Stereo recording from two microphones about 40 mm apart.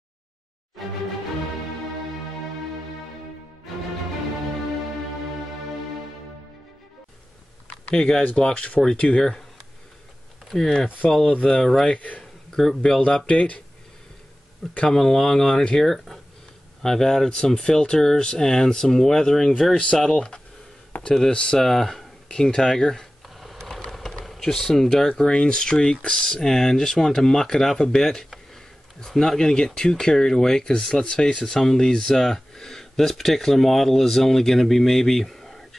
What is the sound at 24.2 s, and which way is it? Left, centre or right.
Speech, centre.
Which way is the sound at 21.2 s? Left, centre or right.
Left.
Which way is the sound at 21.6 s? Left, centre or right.
Centre.